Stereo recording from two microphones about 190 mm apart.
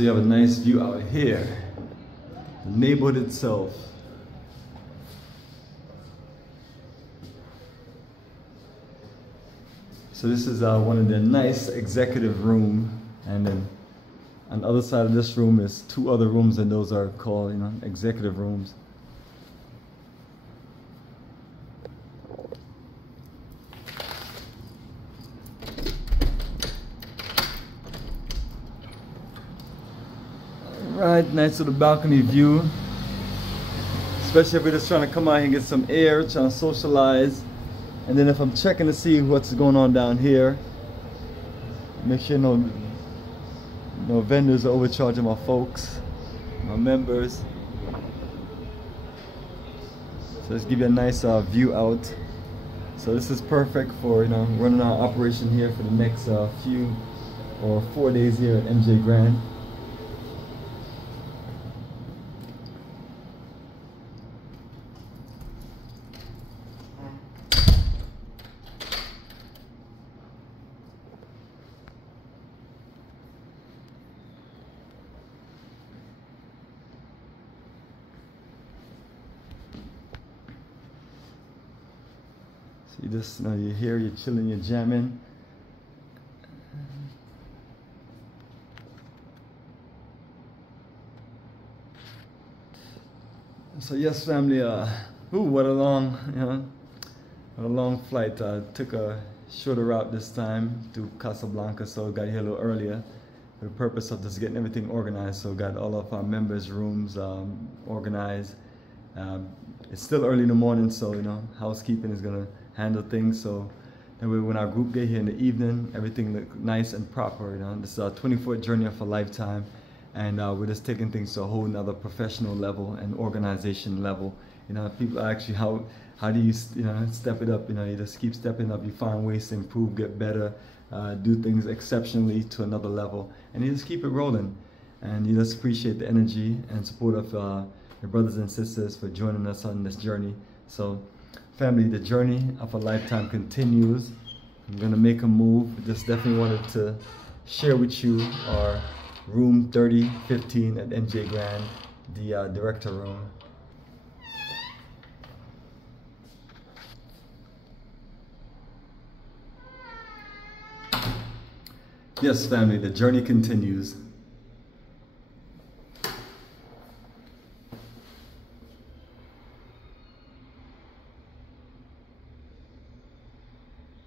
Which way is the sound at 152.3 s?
10° right (ahead or behind).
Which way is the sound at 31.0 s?
10° right (ahead or behind).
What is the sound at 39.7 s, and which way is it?
Speech, centre (ahead or behind).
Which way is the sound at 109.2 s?
Centre (ahead or behind).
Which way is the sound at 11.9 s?
5° left (ahead or behind).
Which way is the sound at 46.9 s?
15° right (ahead or behind).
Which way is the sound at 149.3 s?
Centre (ahead or behind).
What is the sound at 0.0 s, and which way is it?
Speech, centre (ahead or behind).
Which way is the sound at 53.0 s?
15° right (ahead or behind).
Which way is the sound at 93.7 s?
5° right (ahead or behind).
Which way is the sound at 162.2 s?
5° right (ahead or behind).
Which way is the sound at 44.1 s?
10° left (ahead or behind).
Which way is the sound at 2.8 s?
5° left (ahead or behind).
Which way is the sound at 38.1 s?
15° left (ahead or behind).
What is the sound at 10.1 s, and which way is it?
Speech, 5° left (ahead or behind).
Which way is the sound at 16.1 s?
25° left (ahead or behind).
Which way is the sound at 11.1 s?
20° left (ahead or behind).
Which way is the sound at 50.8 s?
Centre (ahead or behind).